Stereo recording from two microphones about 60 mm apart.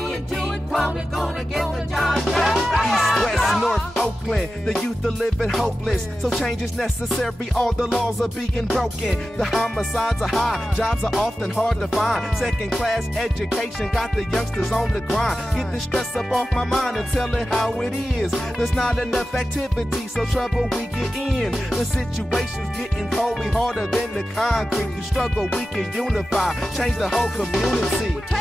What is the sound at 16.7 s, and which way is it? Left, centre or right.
Music, centre.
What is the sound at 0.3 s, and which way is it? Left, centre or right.
Music, centre.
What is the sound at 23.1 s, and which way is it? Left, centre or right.
Music, centre.